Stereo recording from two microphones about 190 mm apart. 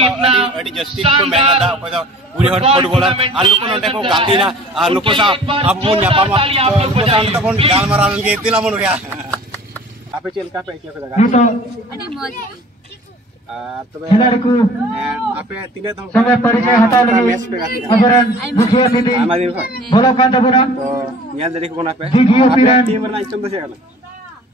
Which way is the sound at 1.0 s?
30° right (ahead or behind).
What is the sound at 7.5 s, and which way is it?
Music, 30° right (ahead or behind).